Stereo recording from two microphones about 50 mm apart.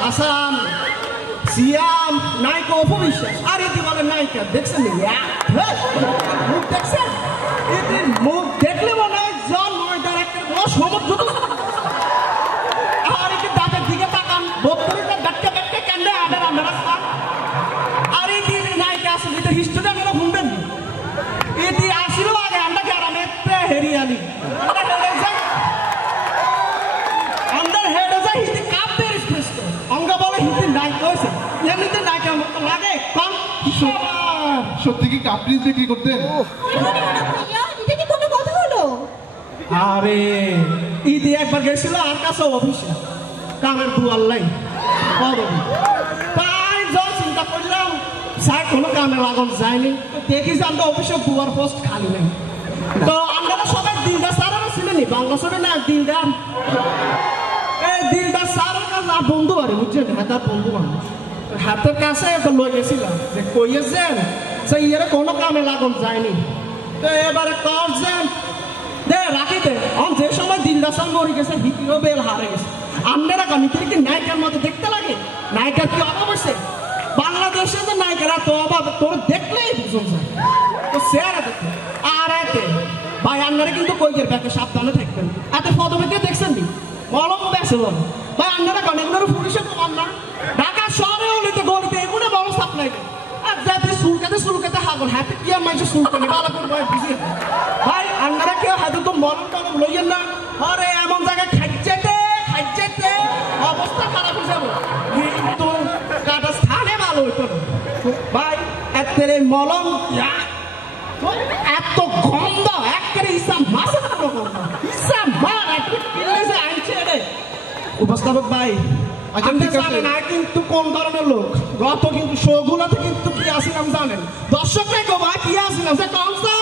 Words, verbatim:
আসাম সিয়াম নায়িকা অপবিশ্বাস আর এটি বলে নায়িকা দেখছেন মুখ দেখছেন এটি মুখ দেখলে মনে হয় জন ডাইরেক্টর কোনো সমুদ্র আর এটি দাঁতের দিকে তাকান বত্রিশটা ডাক্কে ডাক্কে কান্দে আডার আমরা রাস্তান আর এটি নায়িকা আসলে এটা হিস্টোরি আমরা শুনবেন এটি আসিল আগে আমরা গ্রামে হেরিয়ালি আমরা হেড আছে হিতে কাঁপতে স্পষ্ট অঙ্গ বলে হিতে নায়িকা হয়েছে এমনিতে নায়িকার মতো লাগে কম সত্যি কি কাপড়ি বিক্রি করতেন এটা কি কোনো কথা হলো আরে ঈদে একবার গেছিল আর কাছে অফিসে কামের দুয়ার লাই তাই যখন চিন্তা করলাম স্যার কোনো কামে লাগান যায়নি দেখি যে আমরা অফিসে দুয়ার পোস্ট খালি নেই তো আমরা সবাই দিলদার স্যারেরা ছিলেনি বাংলা সবে না দিলদার এই দিলদার স্যারের কাছে আর বন্ধু আরে বুঝছেন হাতার বন্ধু মানুষ হাতের কাছে লয়ে গেছিলাম যে কইয়েছেন সে ইয়ের কোনো কামে লাগান যায়নি তো এবারে করছেন দে রাখিতে অন যে সময় দিলদার স্যার মরে গেছে হিপিও বেল হারে গেছে আপনারা কামিতির কি নায়িকার মতো দেখতে লাগে নায়িকার কি অভাব আছে বাংলাদেশে তো নায়িকারা তো অভাব তোর দেখলেই বুঝুন তো স্যার দেখতে আর এতে ভাই আপনারা কিন্তু কইয়ের ব্যাকে সাবধানে থাকবেন এত ফটোমেকে দেখছেন নি মলম বেছে বল ভাই আপনারা গণেগুলোর পুলিশের প্রমাণ না ঢাকা শহরে হলিতে গলিতে এগুলো বড় সাপ্লাই আর যাতে সুলকাতে সুলকাতে হাগল হাতে কি আর মানুষ সুলকানি ভালো করে ভাই বুঝিয়ে ভাই আপনারা কেউ হাতে তো মলম টলম লইয়েন না আরে এমন জায়গায় খাইছেতে খাইছেতে অবস্থা খারাপ হয়ে যাবে কিন্তু কাটা স্থানে ভালো হইতো ভাই এতের এই মলম এত গন্ধ একেবারে ইসাম মাসে গন্ধ ইসাম মার একটু কিলেছে আইছে রে উপস্থাপক ভাই আচ্ছা ঠিক আছে না কিন্তু কোন ধরনের লোক গত কিন্তু শোগুলোতে কিন্তু কি আসিলাম জানেন দর্শকরা গো ভাই কি আসিলাম সে কোন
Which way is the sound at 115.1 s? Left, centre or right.
Right.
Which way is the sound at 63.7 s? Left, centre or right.
Right.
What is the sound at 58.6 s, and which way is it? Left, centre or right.
A woman's voice, right.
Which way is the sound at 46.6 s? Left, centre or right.
Right.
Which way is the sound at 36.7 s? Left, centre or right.
Right.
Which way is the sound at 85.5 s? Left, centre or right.
Right.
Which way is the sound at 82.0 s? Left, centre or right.
Right.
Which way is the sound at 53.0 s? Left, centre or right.
Right.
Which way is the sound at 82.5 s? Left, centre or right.
Right.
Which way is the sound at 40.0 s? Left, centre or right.
Right.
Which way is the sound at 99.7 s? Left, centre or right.
Right.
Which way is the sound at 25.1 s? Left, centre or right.
Left.